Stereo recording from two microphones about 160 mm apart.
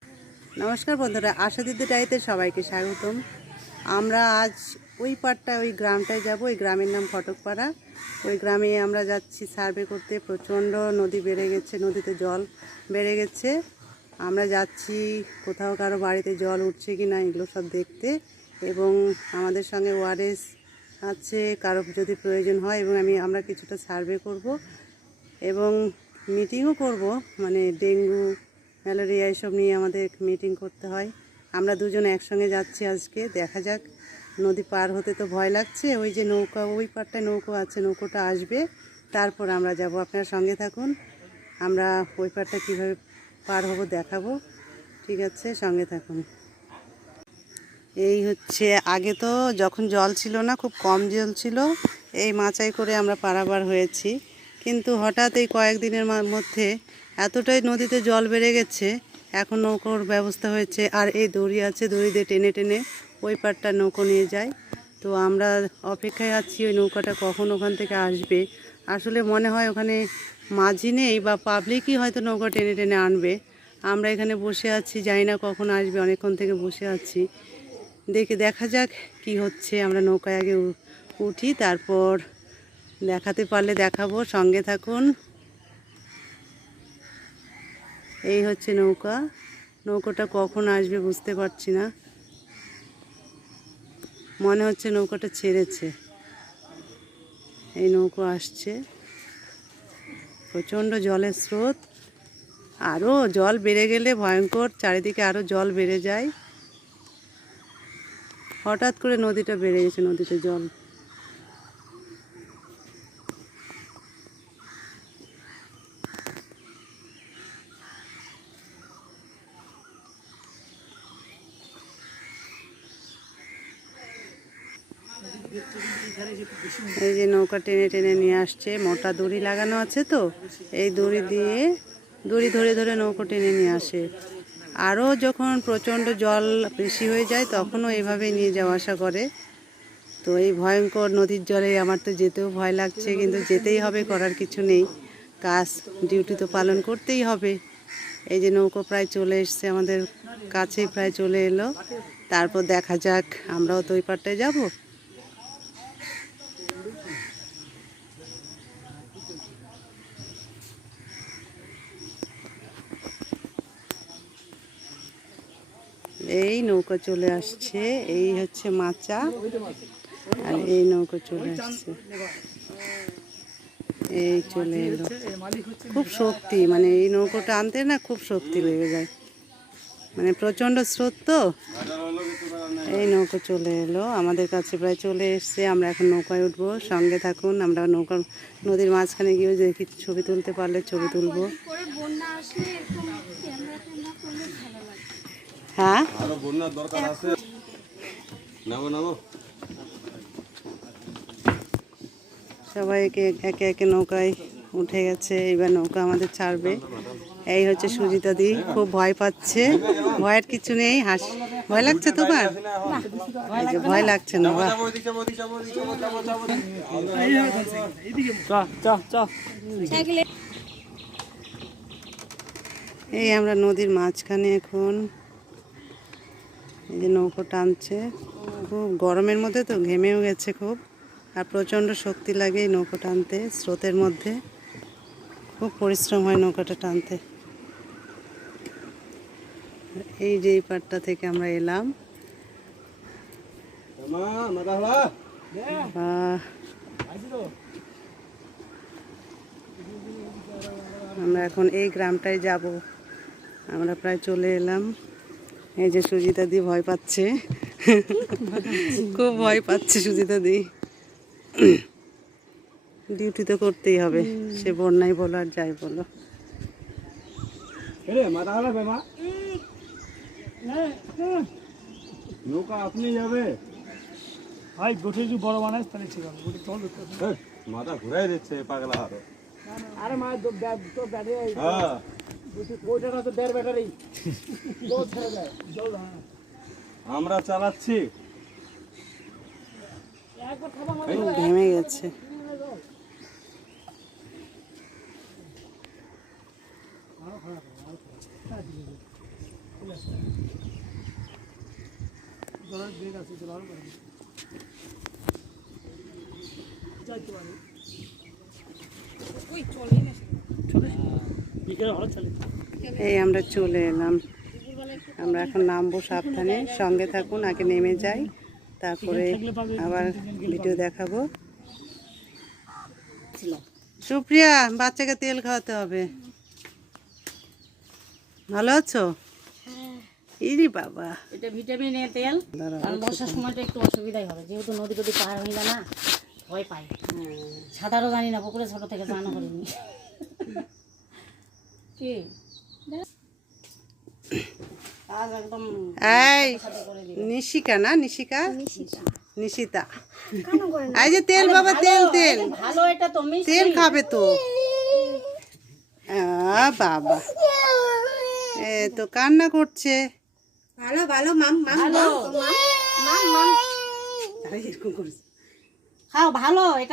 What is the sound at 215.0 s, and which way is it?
Speech, 10° right (ahead or behind).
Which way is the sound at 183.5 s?
10° left (ahead or behind).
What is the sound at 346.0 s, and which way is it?
Speech, centre (ahead or behind).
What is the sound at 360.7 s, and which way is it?
A woman's voice, 65° left (ahead or behind).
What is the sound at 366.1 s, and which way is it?
A woman's voice, 20° right (ahead or behind).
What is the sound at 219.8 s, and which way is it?
Speech, 55° right (ahead or behind).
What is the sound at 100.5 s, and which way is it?
Speech, 5° left (ahead or behind).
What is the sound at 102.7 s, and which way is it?
Speech, 10° left (ahead or behind).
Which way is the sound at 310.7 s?
30° left (ahead or behind).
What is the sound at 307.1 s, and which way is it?
Speech, 25° left (ahead or behind).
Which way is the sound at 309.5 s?
40° left (ahead or behind).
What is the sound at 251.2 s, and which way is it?
Speech, 10° left (ahead or behind).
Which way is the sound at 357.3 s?
20° left (ahead or behind).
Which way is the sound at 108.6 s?
10° left (ahead or behind).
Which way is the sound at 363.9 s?
15° left (ahead or behind).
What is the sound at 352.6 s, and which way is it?
A woman's voice, 20° right (ahead or behind).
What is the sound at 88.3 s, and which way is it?
Speech, 5° left (ahead or behind).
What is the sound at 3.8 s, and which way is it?
Speech, 20° left (ahead or behind).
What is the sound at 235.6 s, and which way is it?
Speech, centre (ahead or behind).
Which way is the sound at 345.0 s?
40° right (ahead or behind).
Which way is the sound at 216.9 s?
65° right (ahead or behind).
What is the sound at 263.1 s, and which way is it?
Speech, 20° left (ahead or behind).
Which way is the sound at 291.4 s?
5° left (ahead or behind).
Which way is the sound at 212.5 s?
15° right (ahead or behind).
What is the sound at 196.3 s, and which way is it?
Speech, 30° right (ahead or behind).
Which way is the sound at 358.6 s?
Centre (ahead or behind).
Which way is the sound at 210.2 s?
Centre (ahead or behind).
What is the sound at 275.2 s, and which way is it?
Speech, 30° right (ahead or behind).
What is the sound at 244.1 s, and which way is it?
Speech, 40° left (ahead or behind).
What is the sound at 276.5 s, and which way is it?
Speech, 15° right (ahead or behind).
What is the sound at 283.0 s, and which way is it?
A man's voice, 30° left (ahead or behind).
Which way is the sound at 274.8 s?
30° right (ahead or behind).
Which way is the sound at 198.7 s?
35° left (ahead or behind).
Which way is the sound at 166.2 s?
5° left (ahead or behind).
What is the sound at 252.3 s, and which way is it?
Speech, 10° left (ahead or behind).